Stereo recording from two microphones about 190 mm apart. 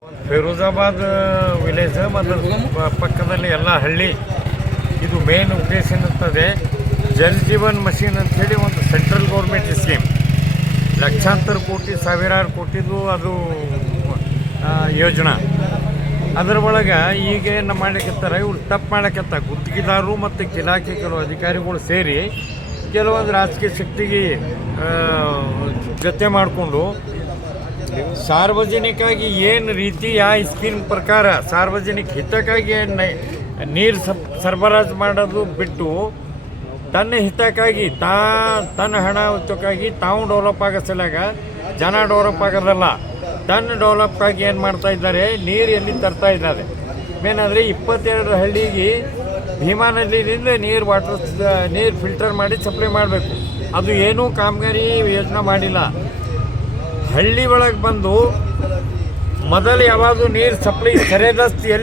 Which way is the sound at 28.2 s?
25° left (ahead or behind).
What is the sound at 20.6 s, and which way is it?
Speech, 15° left (ahead or behind).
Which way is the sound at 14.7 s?
15° left (ahead or behind).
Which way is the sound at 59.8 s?
25° left (ahead or behind).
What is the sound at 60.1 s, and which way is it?
A man's voice, 15° left (ahead or behind).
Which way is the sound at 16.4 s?
10° left (ahead or behind).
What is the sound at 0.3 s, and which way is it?
Speech, 10° left (ahead or behind).